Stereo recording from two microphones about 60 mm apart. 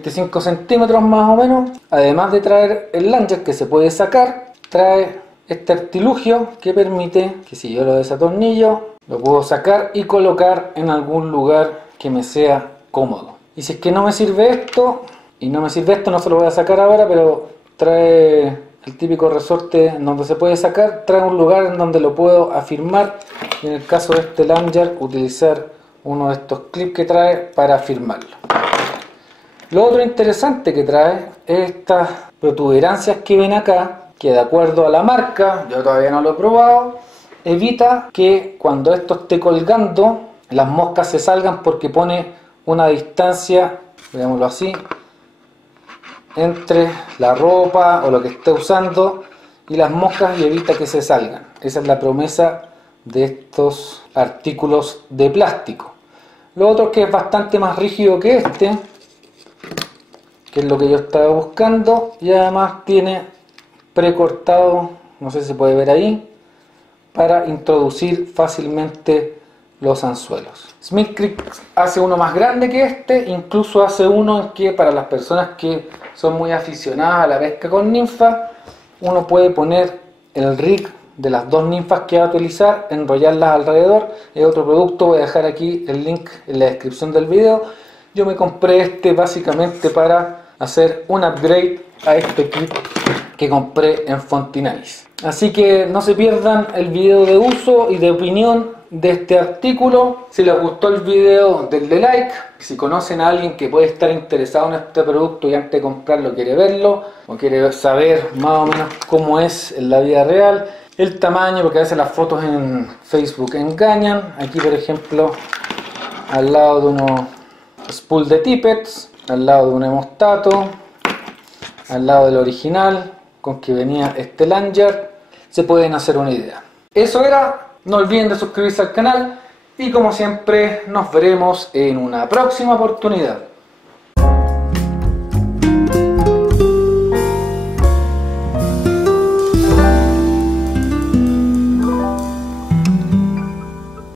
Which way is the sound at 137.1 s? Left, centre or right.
Centre.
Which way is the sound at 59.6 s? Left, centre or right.
Centre.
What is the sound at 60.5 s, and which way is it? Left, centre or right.
Speech, centre.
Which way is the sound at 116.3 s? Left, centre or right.
Centre.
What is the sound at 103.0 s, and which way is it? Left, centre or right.
Speech, centre.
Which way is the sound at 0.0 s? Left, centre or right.
Centre.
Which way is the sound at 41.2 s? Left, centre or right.
Centre.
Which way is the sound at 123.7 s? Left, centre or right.
Centre.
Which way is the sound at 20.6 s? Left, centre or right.
Centre.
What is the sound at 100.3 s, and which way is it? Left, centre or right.
Speech, centre.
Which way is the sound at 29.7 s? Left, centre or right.
Centre.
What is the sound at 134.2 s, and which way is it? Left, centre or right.
Music, centre.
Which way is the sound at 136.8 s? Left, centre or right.
Centre.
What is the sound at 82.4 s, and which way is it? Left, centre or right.
Speech, centre.